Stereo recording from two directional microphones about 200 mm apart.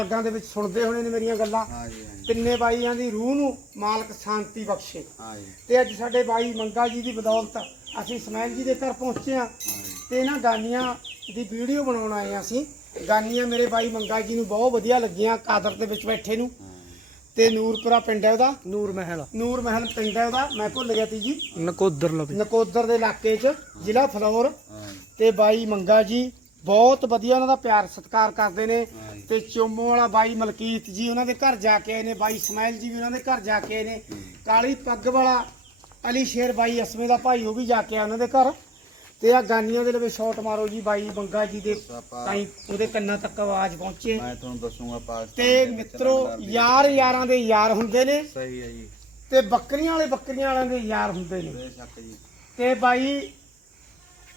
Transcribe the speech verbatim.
ਅੱਗਾਂ ਦੇ ਵਿੱਚ ਸੁਣਦੇ ਹੋਣੇ ਨੇ ਮੇਰੀਆਂ ਗੱਲਾਂ। ਤਿੰਨੇ ਬਾਈਆਂ ਦੀ ਰੂਹ ਨੂੰ ਮਾਲਕ ਸ਼ਾਂਤੀ ਬਖਸ਼ੇ। ਤੇ ਅੱਜ ਸਾਡੇ ਬਾਈ ਮੰਗਾ ਜੀ ਦੀ ਬਦੌਲਤ ਅਸੀਂ ਸਮੈਲ ਜੀ ਦੇ ਘਰ ਪਹੁੰਚੇ ਹਾਂ ਤੇ ਨਾ ਗਾਨੀਆਂ ਦੀ ਵੀਡੀਓ ਬਣਾਉਣ ਆਏ ਹਾਂ। ਅਸੀਂ ਗਾਨੀਆਂ ਮੇਰੇ ਬਾਈ ਮੰਗਾ ਜੀ ਨੂੰ ਬਹੁਤ ਵਧੀਆ ਲੱਗੀਆਂ, ਕਾਦਰ ਦੇ ਵਿੱਚ ਬੈਠੇ ਨੂੰ। ਤੇ ਨੂਰਪੁਰਾ ਪਿੰਡ ਹੈ ਉਹਦਾ, ਨੂਰ ਮਹਿਲ ਨੂਰ ਮਹਿਲ ਪਿੰਡ ਹੈ ਉਹਦਾ, ਮੈਂ ਭੁੱਲ ਗਿਆ ਤੀ ਜੀ। ਨਕੋਦਰ ਨਕੋਦਰ ਦੇ ਇਲਾਕੇ 'ਚ ਜ਼ਿਲ੍ਹਾ ਫਲੋਰ। ਤੇ ਬਾਈ ਮੰਗਾ ਜੀ ਬਹੁਤ ਵਧੀਆ, ਉਹਨਾਂ ਦਾ ਪਿਆਰ ਸਤਿਕਾਰ ਕਰਦੇ ਨੇ। ਤੇ ਚੋਮੋ ਵਾਲਾ ਬਾਈ ਮਲਕੀਤ ਜੀ ਉਹਨਾਂ ਦੇ ਘਰ ਜਾ ਕੇ ਆਏ ਨੇ, ਬਾਈ ਸਮੈਲ ਜੀ ਵੀ ਉਹਨਾਂ ਦੇ ਘਰ ਜਾ ਕੇ ਆਏ ਨੇ। ਕਾਲੀ ਪੱਗ ਵਾਲਾ ਅਲੀ ਸ਼ੇਰ ਬਾਈ ਅਸਮੇ ਦਾ ਭਾਈ ਉਹ ਵੀ ਜਾ ਕੇ ਆਇਆ ਉਹਨਾਂ ਦੇ ਘਰ। ਤੇ ਆ ਗਾਨੀਆਂ ਦੇ ਲਵੇ ਸ਼ਾਟ ਮਾਰੋ ਜੀ ਬਾਈ ਮੰਗਾ ਜੀ ਦੇ ਤਾਈ ਉਹਦੇ ਕੰਨਾਂ ਤੱਕ ਆਵਾਜ਼ ਪਹੁੰਚੇ। ਮੈਂ ਤੁਹਾਨੂੰ ਦੱਸੂਗਾ ਪਾਕਿਸਤਾਨ ਤੇ ਮਿੱਤਰੋ ਯਾਰ ਯਾਰਾਂ ਦੇ ਯਾਰ ਹੁੰਦੇ ਨੇ। ਸਹੀ ਹੈ ਜੀ। ਤੇ ਬੱਕਰੀਆਂ ਵਾਲੇ ਬੱਕਰੀਆਂ ਵਾਲਿਆਂ ਦੇ ਯਾਰ ਹੁੰਦੇ ਨੇ। ਬੇਸ਼ੱਕ ਜੀ। ਤੇ ਬਾਈ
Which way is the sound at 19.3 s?
25° right (ahead or behind).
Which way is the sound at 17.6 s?
40° right (ahead or behind).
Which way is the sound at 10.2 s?
25° right (ahead or behind).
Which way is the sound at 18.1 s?
40° right (ahead or behind).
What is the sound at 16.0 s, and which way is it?
Speech, 40° right (ahead or behind).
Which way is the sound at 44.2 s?
15° left (ahead or behind).